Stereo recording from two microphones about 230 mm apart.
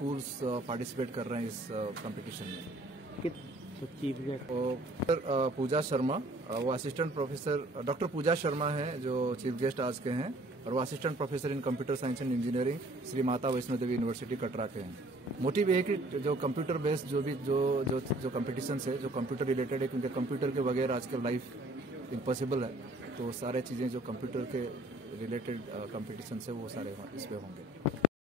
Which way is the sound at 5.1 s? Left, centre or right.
Right.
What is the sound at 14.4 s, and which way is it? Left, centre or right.
A man's voice, right.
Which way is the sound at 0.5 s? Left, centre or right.
Right.